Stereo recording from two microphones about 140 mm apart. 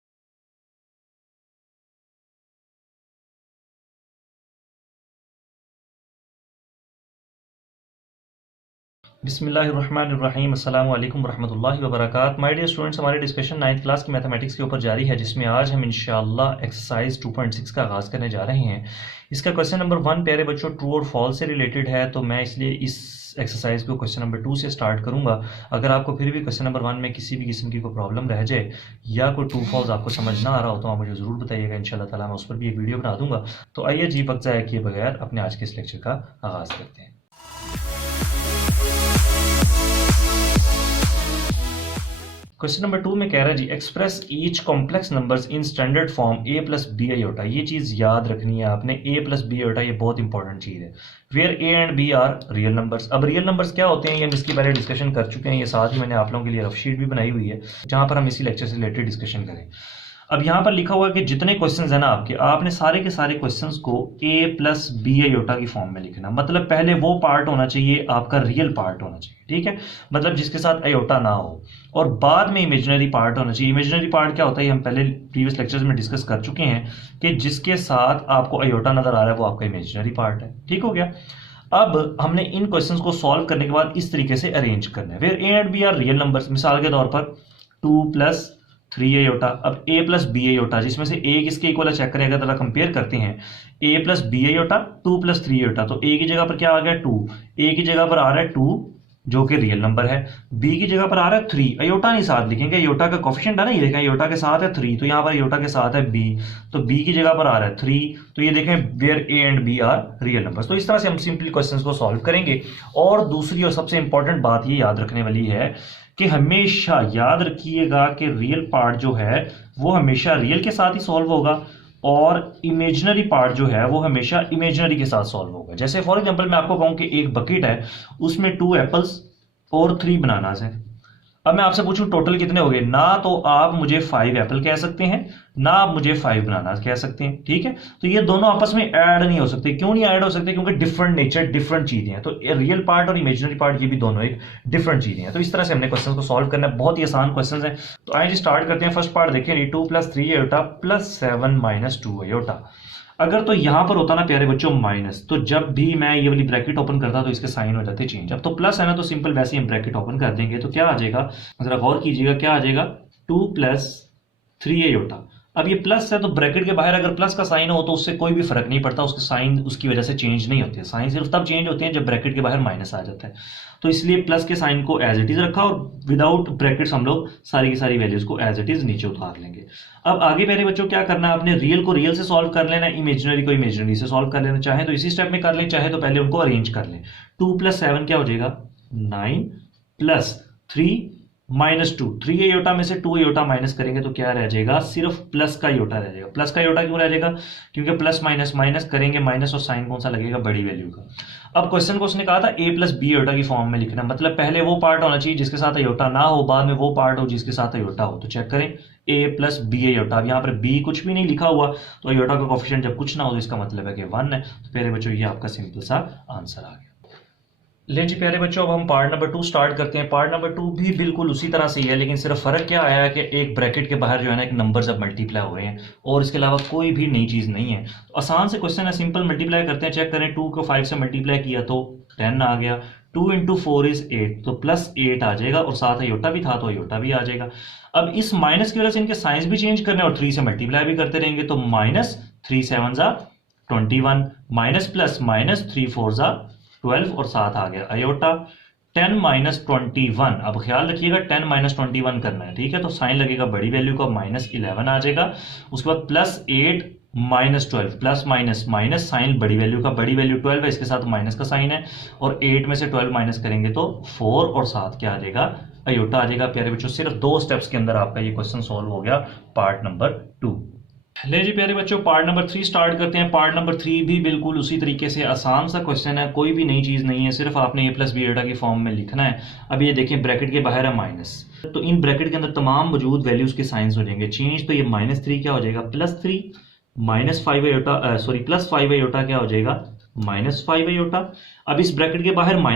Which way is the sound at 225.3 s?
30° left (ahead or behind).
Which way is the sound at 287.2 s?
25° left (ahead or behind).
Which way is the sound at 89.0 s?
25° left (ahead or behind).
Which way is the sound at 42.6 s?
25° left (ahead or behind).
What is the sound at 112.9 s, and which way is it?
Speech, 20° left (ahead or behind).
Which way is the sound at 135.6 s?
25° left (ahead or behind).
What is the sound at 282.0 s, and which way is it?
Speech, 25° left (ahead or behind).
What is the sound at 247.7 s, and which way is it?
Speech, 35° left (ahead or behind).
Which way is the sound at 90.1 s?
25° left (ahead or behind).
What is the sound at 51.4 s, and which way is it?
Speech, 25° left (ahead or behind).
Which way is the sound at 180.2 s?
25° left (ahead or behind).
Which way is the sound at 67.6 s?
20° left (ahead or behind).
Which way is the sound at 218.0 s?
25° left (ahead or behind).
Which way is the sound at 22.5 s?
25° left (ahead or behind).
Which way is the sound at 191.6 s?
30° left (ahead or behind).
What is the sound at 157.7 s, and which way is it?
Speech, 30° left (ahead or behind).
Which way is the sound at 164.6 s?
25° left (ahead or behind).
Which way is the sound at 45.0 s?
25° left (ahead or behind).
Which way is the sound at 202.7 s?
30° left (ahead or behind).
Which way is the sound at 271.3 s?
40° left (ahead or behind).